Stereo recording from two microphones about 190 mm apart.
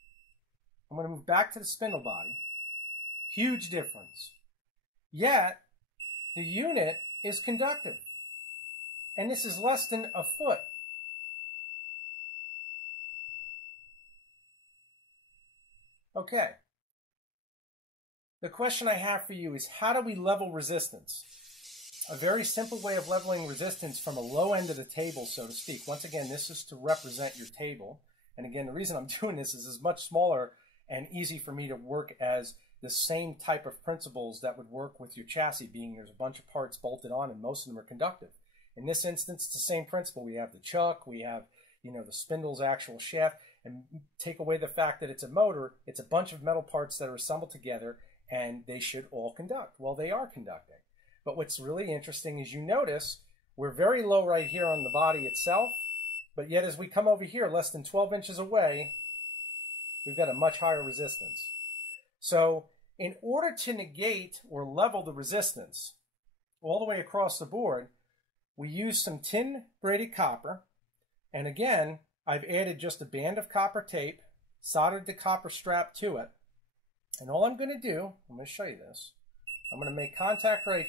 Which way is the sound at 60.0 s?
20° right (ahead or behind).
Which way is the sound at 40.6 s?
25° right (ahead or behind).